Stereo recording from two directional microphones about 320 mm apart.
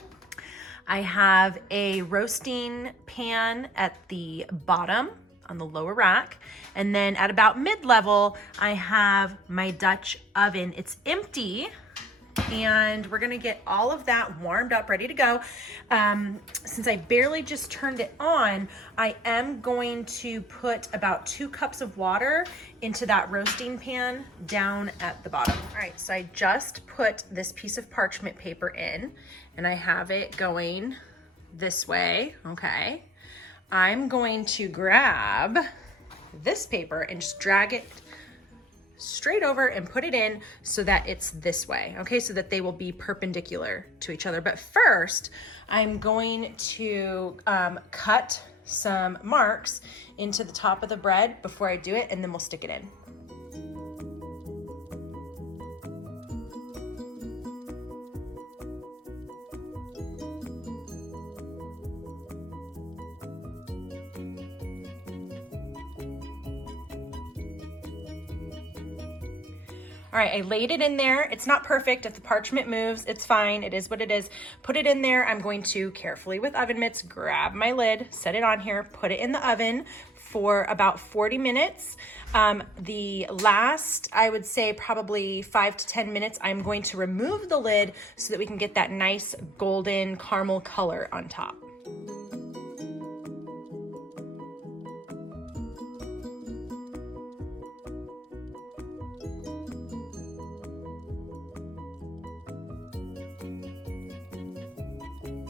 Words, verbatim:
I have a roasting pan at the bottom on the lower rack. And then at about mid-level, I have my Dutch oven. It's empty. And we're gonna get all of that warmed up, ready to go. Um, since I barely just turned it on, I am going to put about two cups of water into that roasting pan down at the bottom. All right, so I just put this piece of parchment paper in and I have it going this way, okay? I'm going to grab this paper and just drag it straight over and put it in so that it's this way, okay? So that they will be perpendicular to each other. But first, I'm going to um, cut some marks into the top of the bread before I do it, and then we'll stick it in. All right, I laid it in there. It's not perfect. If the parchment moves, it's fine. It is what it is. Put it in there. I'm going to carefully with oven mitts, grab my lid, set it on here, put it in the oven for about forty minutes. Um, the last, I would say probably five to ten minutes, I'm going to remove the lid so that we can get that nice golden caramel color on top.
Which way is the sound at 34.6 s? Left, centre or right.
Centre.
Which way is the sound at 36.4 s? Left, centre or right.
Centre.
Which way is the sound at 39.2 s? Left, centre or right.
Centre.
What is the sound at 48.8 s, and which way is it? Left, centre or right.
A woman's voice, centre.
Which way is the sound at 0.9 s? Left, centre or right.
Centre.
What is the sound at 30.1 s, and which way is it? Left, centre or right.
Speech, left.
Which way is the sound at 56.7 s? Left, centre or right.
Centre.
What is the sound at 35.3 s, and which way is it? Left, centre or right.
Speech, left.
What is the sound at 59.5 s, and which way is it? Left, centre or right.
Music, centre.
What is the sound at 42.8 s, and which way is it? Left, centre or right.
A woman's voice, centre.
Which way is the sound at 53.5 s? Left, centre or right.
Centre.